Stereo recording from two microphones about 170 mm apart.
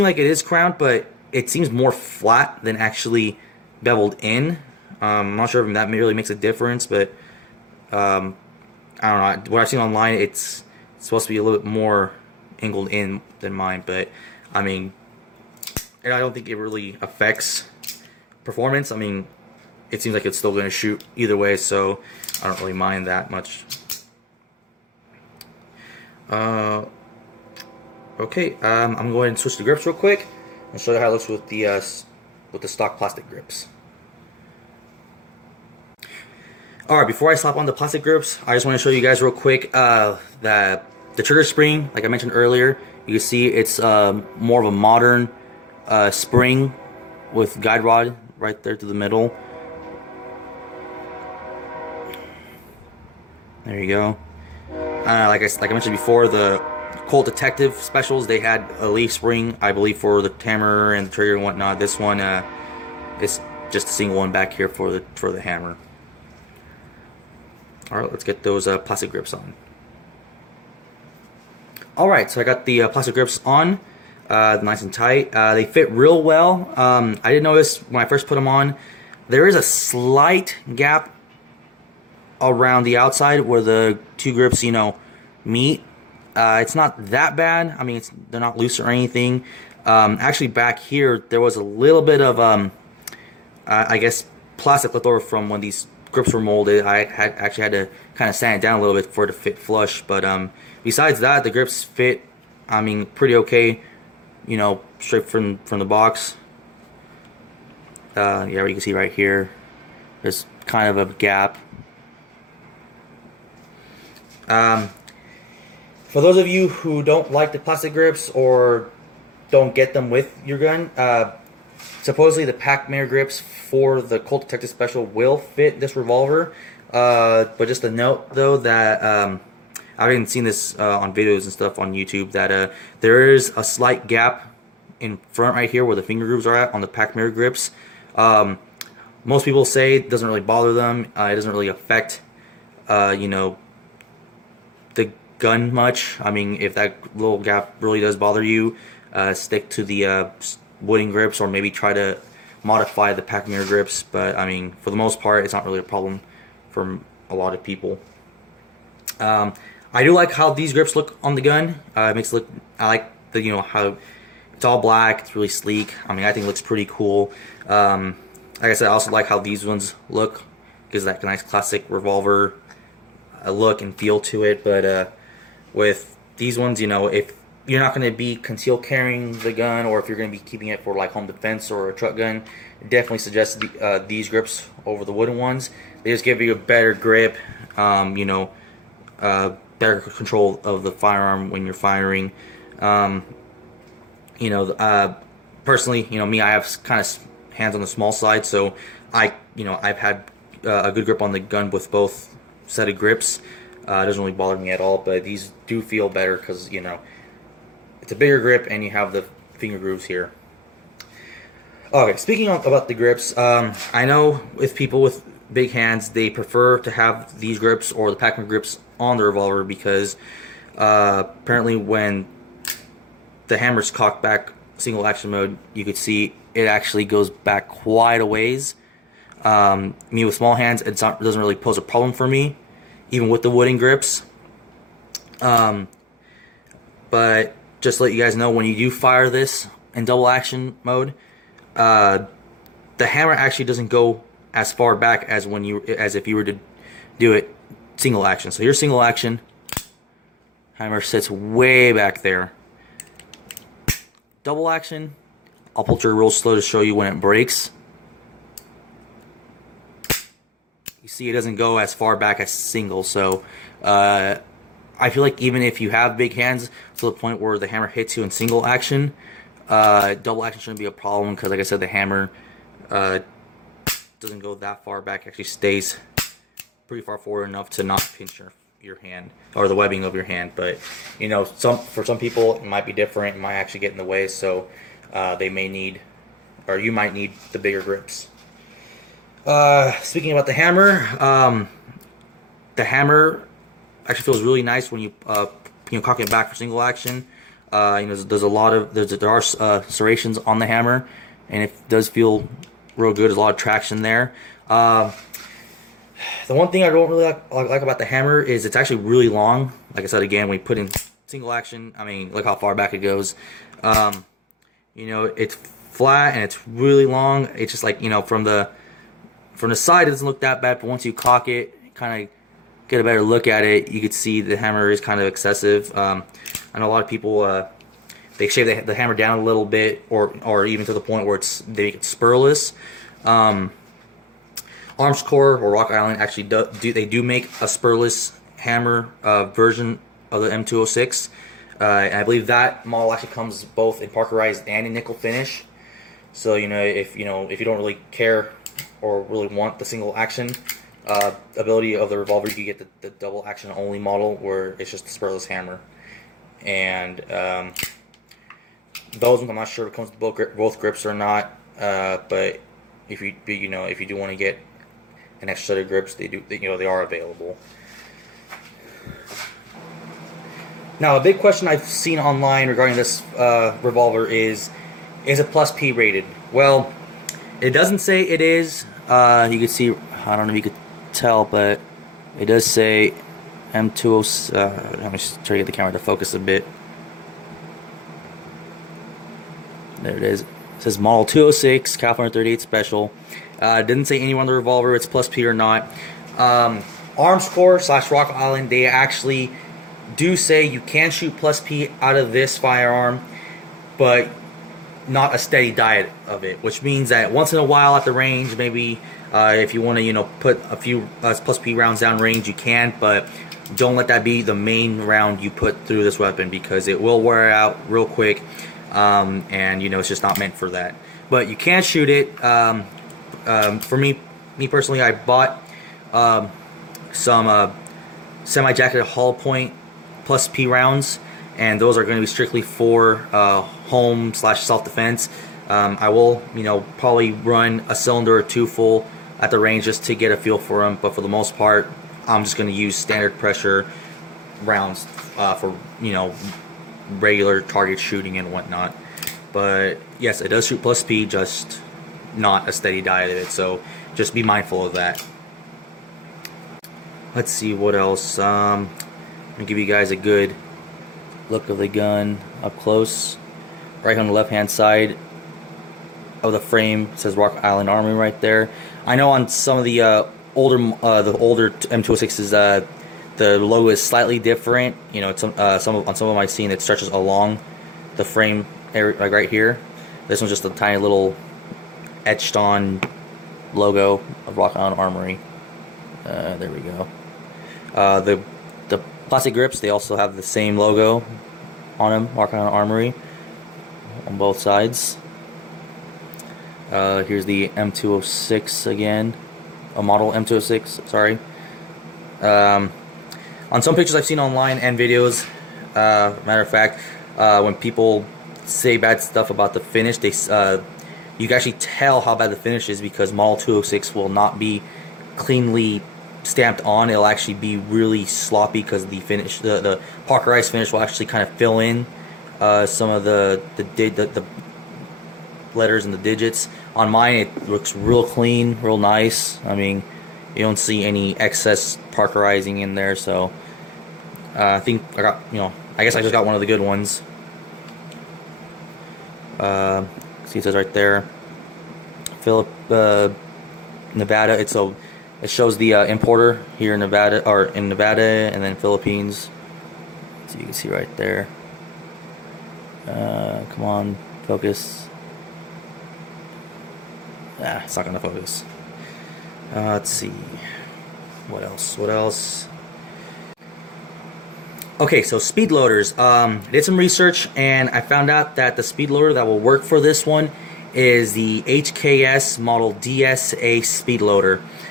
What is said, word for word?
like it is crowned, but it seems more flat than actually beveled in. Um, I'm not sure if that really makes a difference, but um, I don't know. What I've seen online, it's, it's supposed to be a little bit more angled in than mine, but I mean, I don't think it really affects performance. I mean, it seems like it's still going to shoot either way, so I don't really mind that much. Uh, okay, um, I'm going to switch the grips real quick and show you how it looks with the uh, with the stock plastic grips. Alright, before I slap on the plastic grips, I just want to show you guys real quick uh, that the trigger spring, like I mentioned earlier, you can see it's uh, more of a modern uh, spring with guide rod right there to the middle. There you go. Uh, like I like I mentioned before, the Colt Detective specials, they had a leaf spring, I believe, for the hammer and the trigger and whatnot. This one uh, is just a single one back here for the for the hammer. All right, let's get those uh, plastic grips on. All right, so I got the uh, plastic grips on, uh, nice and tight. Uh, they fit real well. Um, I didn't notice when I first put them on. There is a slight gap around the outside where the two grips, you know, meet. Uh, it's not that bad. I mean, it's, they're not loose or anything. Um, actually, back here there was a little bit of, um, uh, I guess, plastic left over from when these grips were molded. I had actually had to kind of sand it down a little bit for it to fit flush. But um, besides that, the grips fit, I mean, pretty okay. You know, straight from from the box. Uh, yeah, you can see right here, there's kind of a gap. Um, for those of you who don't like the plastic grips or don't get them with your gun, uh, supposedly the Pac Mare grips for the Colt Detective Special will fit this revolver. Uh, but just a note though that um, I haven't seen this uh, on videos and stuff on YouTube, that uh, there is a slight gap in front right here where the finger grooves are at on the Pac Mare grips. Um, most people say it doesn't really bother them. Uh, it doesn't really affect, uh, you know, the gun much. I mean, if that little gap really does bother you, uh, stick to the uh, wooden grips or maybe try to modify the Pac Mare grips. But I mean, for the most part, it's not really a problem for a lot of people. Um, I do like how these grips look on the gun. Uh, it makes it look. I like the you know how it's all black. It's really sleek. I mean, I think it looks pretty cool. Um, like I said, I also like how these ones look. Gives that nice classic revolver uh, look and feel to it. But uh, with these ones, you know, if you're not going to be conceal carrying the gun, or if you're going to be keeping it for like home defense or a truck gun, definitely suggest the, uh, these grips over the wooden ones. They just give you a better grip, um, you know, uh, better control of the firearm when you're firing. Um, you know, uh, personally, you know, me, I have kind of hands on the small side, so I, you know, I've had uh, a good grip on the gun with both set of grips. Uh, it doesn't really bother me at all, but these do feel better because, you know, it's a bigger grip and you have the finger grooves here. Okay, speaking of, about the grips, um, I know with people with big hands, they prefer to have these grips or the Pac Mare grips on the revolver because uh, apparently when the hammer's cocked back single action mode, you could see it actually goes back quite a ways. Um, me with small hands, it's not, it doesn't really pose a problem for me, even with the wooden grips. Um, but just to let you guys know, when you do fire this in double action mode, uh, the hammer actually doesn't go as far back as when you as if you were to do it single action. So your single action hammer sits way back there. Double action, I'll pull trigger real slow to show you when it breaks. You see it doesn't go as far back as single, so uh, I feel like even if you have big hands to the point where the hammer hits you in single action, uh, double action shouldn't be a problem because, like I said, the hammer uh, doesn't go that far back. It actually stays pretty far forward enough to not pinch your, your hand or the webbing of your hand. But you know, some for some people it might be different. It might actually get in the way, so uh, they may need, or you might need, the bigger grips. Uh, speaking about the hammer, um, the hammer Actually feels really nice when you uh, you know cock it back for single action. Uh, you know, there's, there's a lot of there's there are uh, serrations on the hammer, and it does feel real good. There's a lot of traction there. Uh, the one thing I don't really like, like about the hammer is it's actually really long. Like I said again, when you put in single action, I mean, look how far back it goes. Um, you know, it's flat and it's really long. It's just like, you know, from the from the side it doesn't look that bad, but once you cock it, kind of get a better look at it, you could see the hammer is kind of excessive. Um, I know a lot of people uh, they shave the, the hammer down a little bit, or or even to the point where it's they make it spurless. Um, Armscore or Rock Island actually do, do they do make a spurless hammer uh, version of the M two oh six, uh, and I believe that model actually comes both in parkerized and in nickel finish. So you know if you know if you don't really care or really want the single action uh, ability of the revolver, you get the, the double action only model where it's just a spurless hammer. And um, those ones I'm not sure if it comes with both, grip, both grips or not, uh, but if you you know if you do want to get an extra set of grips, they do you know they are available. Now, a big question I've seen online regarding this uh, revolver is, is it plus P rated? Well, it doesn't say it is. Uh, you can see, I don't know if you could tell, but it does say M two oh six. Uh, let me just try to get the camera to focus a bit. There it is. It says Model two oh six, California thirty-eight Special. Uh, it didn't say anywhere on the revolver it's plus P or not. Um, Armscore slash Rock Island, they actually do say you can shoot plus P out of this firearm, but not a steady diet of it, which means that once in a while at the range, maybe uh, if you want to you know put a few uh, plus P rounds down range, you can, but don't let that be the main round you put through this weapon, because it will wear out real quick, um, and you know it's just not meant for that. But you can shoot it. Um, um, for me, me personally, I bought um, some uh, semi-jacketed hollow point plus P rounds, and those are going to be strictly for uh, home slash self-defense. Um, I will, you know, probably run a cylinder or two full at the range just to get a feel for them, but for the most part, I'm just going to use standard pressure rounds uh, for, you know, regular target shooting and whatnot. But yes, it does shoot plus P, just not a steady diet of it, so just be mindful of that. Let's see what else. Um, I'm going to give you guys a good look of the gun up close. Right on the left hand side of the frame, it says Rock Island Army right there. I know on some of the uh, older uh, the older M two oh sixes, uh, the logo is slightly different. You know, it's, uh, some of, on some of my scene it stretches along the frame area, like right here. This one's just a tiny little etched on logo of Rock Island Armory. Uh, there we go. Uh, the the plastic grips, they also have the same logo on them, Rock Island Armory, on both sides. Uh, here's the M two oh six again, a model M two oh six, sorry. Um, on some pictures I've seen online and videos, uh, matter of fact, uh, when people say bad stuff about the finish, they uh, you can actually tell how bad the finish is because Model two oh six will not be cleanly stamped on. It'll actually be really sloppy because the finish, the, the parkerized finish will actually kind of fill in uh, some of the the, the the letters and the digits. On mine it looks real clean, real nice. I mean, you don't see any excess parkerizing in there, so uh, I think I got, you know, I guess I just got one of the good ones. Uh, see, it says right there, Philip, uh, Nevada. It's a it shows the uh, importer here in Nevada, or in Nevada, and then Philippines. So you can see right there. Uh, come on, focus. Ah, it's not gonna focus. Uh, let's see. What else? What else? Okay, so speed loaders. Um, I did some research and I found out that the speed loader that will work for this one is the H K S model D S A speed loader.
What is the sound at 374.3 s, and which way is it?
Speech, 85° left.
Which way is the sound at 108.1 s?
70° left (ahead or behind).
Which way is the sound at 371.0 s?
65° left (ahead or behind).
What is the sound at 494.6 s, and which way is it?
Speech, 70° left (ahead or behind).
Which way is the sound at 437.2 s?
75° left (ahead or behind).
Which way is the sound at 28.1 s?
70° left (ahead or behind).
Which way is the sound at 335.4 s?
60° left (ahead or behind).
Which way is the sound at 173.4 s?
75° left (ahead or behind).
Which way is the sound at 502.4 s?
70° left (ahead or behind).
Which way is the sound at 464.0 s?
70° left (ahead or behind).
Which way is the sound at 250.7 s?
70° left (ahead or behind).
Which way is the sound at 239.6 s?
70° left (ahead or behind).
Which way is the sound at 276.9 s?
70° left (ahead or behind).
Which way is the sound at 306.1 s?
60° left (ahead or behind).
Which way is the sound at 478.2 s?
85° left.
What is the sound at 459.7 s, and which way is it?
Speech, 85° left.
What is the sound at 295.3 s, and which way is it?
Speech, 70° left (ahead or behind).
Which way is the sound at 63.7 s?
85° left.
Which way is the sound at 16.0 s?
75° left (ahead or behind).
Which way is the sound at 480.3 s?
75° left (ahead or behind).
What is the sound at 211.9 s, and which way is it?
Speech, 65° left (ahead or behind).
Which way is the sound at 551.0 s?
70° left (ahead or behind).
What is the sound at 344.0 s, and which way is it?
Speech, 70° left (ahead or behind).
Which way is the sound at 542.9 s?
75° left (ahead or behind).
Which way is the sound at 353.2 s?
65° left (ahead or behind).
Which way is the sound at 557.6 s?
70° left (ahead or behind).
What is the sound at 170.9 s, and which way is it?
Speech, 75° left (ahead or behind).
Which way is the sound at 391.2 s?
55° left (ahead or behind).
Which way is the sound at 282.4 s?
50° left (ahead or behind).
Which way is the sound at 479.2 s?
70° left (ahead or behind).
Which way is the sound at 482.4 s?
75° left (ahead or behind).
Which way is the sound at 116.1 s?
65° left (ahead or behind).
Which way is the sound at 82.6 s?
70° left (ahead or behind).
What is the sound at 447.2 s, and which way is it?
Speech, 80° left.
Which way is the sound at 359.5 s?
65° left (ahead or behind).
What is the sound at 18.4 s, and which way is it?
Speech, 75° left (ahead or behind).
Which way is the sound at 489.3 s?
60° left (ahead or behind).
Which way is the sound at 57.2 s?
75° left (ahead or behind).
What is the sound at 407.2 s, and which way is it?
Speech, 75° left (ahead or behind).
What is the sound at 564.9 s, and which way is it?
Speech, 80° left.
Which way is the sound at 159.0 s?
70° left (ahead or behind).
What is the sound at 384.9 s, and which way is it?
Speech, 70° left (ahead or behind).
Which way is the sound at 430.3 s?
80° left.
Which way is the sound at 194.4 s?
70° left (ahead or behind).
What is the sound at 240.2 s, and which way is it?
Speech, 75° left (ahead or behind).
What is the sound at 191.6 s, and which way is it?
Speech, 75° left (ahead or behind).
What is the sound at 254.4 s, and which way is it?
Speech, 75° left (ahead or behind).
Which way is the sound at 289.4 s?
65° left (ahead or behind).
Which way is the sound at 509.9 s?
85° left.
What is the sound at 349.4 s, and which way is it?
Speech, 70° left (ahead or behind).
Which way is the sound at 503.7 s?
80° left.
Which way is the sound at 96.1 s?
75° left (ahead or behind).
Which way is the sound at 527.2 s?
80° left.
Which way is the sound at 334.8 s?
75° left (ahead or behind).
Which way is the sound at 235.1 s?
70° left (ahead or behind).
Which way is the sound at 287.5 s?
65° left (ahead or behind).